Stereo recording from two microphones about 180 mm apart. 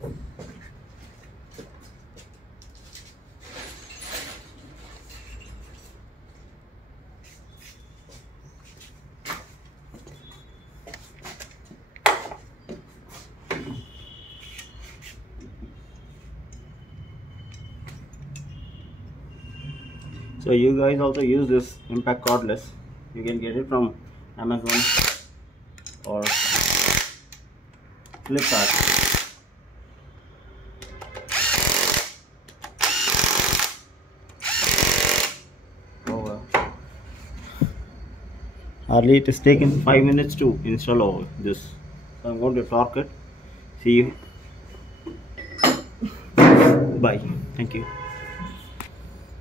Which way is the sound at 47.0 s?
50° left (ahead or behind).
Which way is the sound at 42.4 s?
35° left (ahead or behind).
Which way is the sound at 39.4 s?
50° left (ahead or behind).